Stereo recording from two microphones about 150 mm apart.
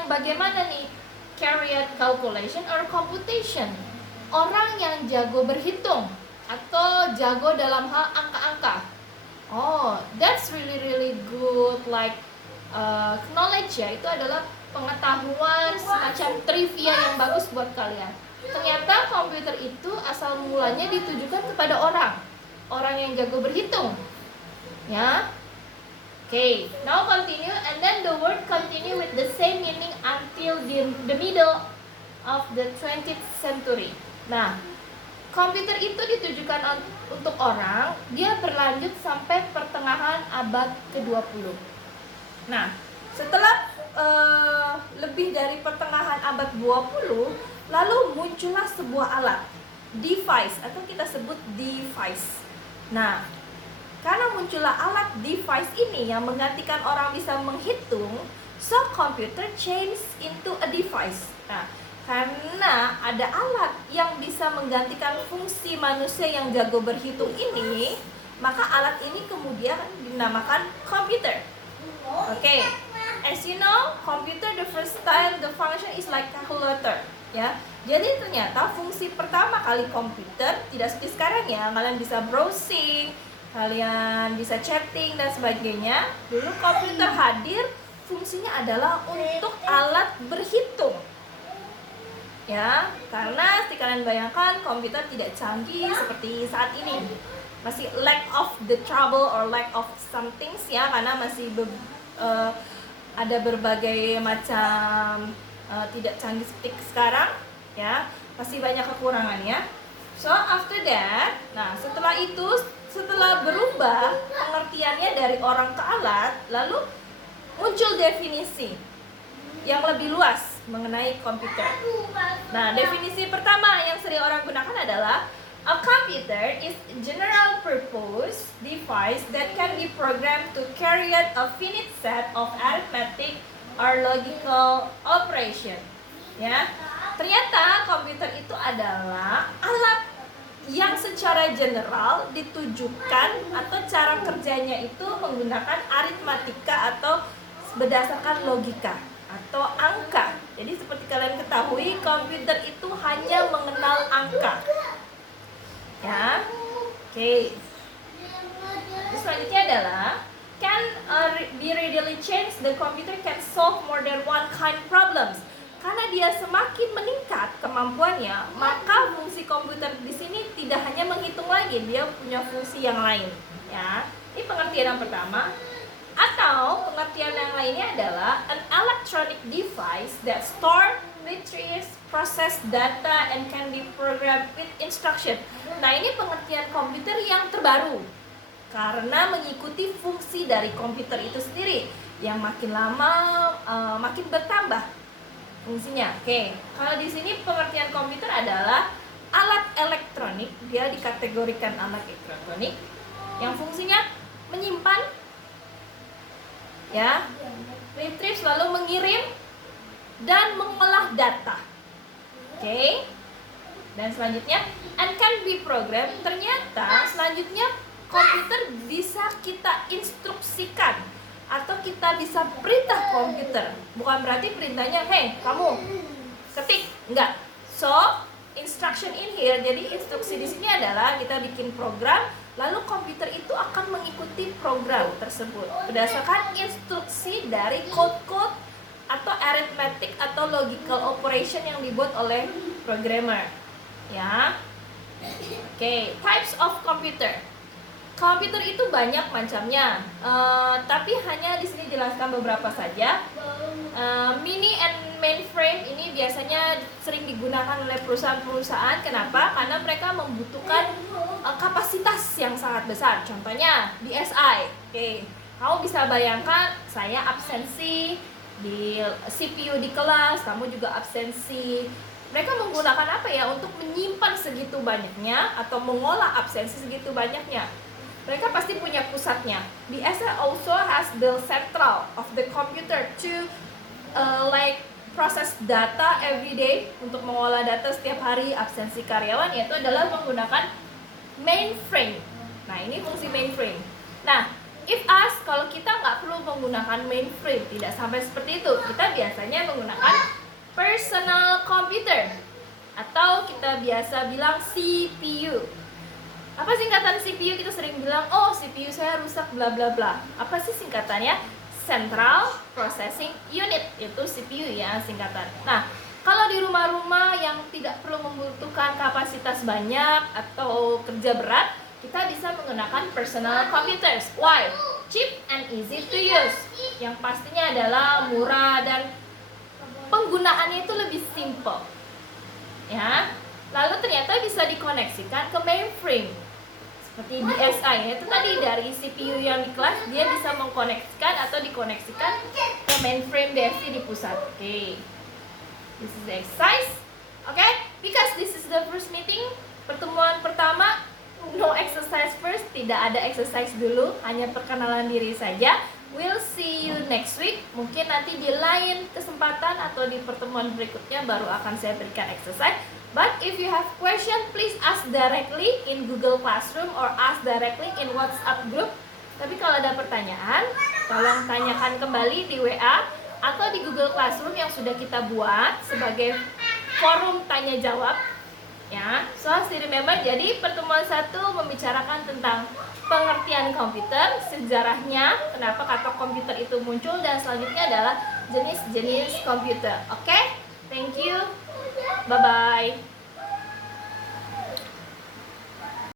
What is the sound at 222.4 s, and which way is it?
A woman's voice, 20° left (ahead or behind).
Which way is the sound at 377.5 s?
15° left (ahead or behind).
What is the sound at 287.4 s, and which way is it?
A woman's voice, 15° left (ahead or behind).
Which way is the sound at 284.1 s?
15° left (ahead or behind).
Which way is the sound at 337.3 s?
15° left (ahead or behind).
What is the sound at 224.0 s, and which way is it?
A woman's voice, 20° left (ahead or behind).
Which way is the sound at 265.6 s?
20° left (ahead or behind).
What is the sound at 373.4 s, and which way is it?
A woman's voice, 10° left (ahead or behind).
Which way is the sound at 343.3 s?
10° left (ahead or behind).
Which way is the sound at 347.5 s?
15° left (ahead or behind).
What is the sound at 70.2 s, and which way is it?
A woman's voice, 15° left (ahead or behind).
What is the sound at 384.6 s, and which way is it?
A woman's voice, 15° left (ahead or behind).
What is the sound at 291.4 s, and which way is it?
A woman's voice, 15° left (ahead or behind).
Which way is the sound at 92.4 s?
20° left (ahead or behind).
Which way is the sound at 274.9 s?
20° left (ahead or behind).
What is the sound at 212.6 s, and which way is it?
A woman's voice, 20° left (ahead or behind).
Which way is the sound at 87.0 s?
20° left (ahead or behind).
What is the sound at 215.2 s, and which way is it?
A woman's voice, 20° left (ahead or behind).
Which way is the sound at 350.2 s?
15° left (ahead or behind).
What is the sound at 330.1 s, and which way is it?
A woman's voice, 15° left (ahead or behind).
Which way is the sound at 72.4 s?
15° left (ahead or behind).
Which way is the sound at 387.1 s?
10° left (ahead or behind).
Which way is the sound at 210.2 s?
25° left (ahead or behind).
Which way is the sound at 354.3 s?
15° left (ahead or behind).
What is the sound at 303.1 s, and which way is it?
A woman's voice, 15° left (ahead or behind).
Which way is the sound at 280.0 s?
15° left (ahead or behind).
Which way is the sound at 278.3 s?
15° left (ahead or behind).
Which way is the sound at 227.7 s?
20° left (ahead or behind).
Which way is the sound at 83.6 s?
20° left (ahead or behind).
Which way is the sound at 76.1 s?
20° left (ahead or behind).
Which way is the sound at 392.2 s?
15° left (ahead or behind).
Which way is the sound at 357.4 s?
15° left (ahead or behind).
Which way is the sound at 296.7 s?
10° left (ahead or behind).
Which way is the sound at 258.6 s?
20° left (ahead or behind).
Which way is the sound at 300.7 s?
20° left (ahead or behind).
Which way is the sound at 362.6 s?
15° left (ahead or behind).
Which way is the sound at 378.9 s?
10° left (ahead or behind).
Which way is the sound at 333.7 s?
15° left (ahead or behind).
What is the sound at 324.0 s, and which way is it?
A woman's voice, 15° left (ahead or behind).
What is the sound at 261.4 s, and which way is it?
A woman's voice, 20° left (ahead or behind).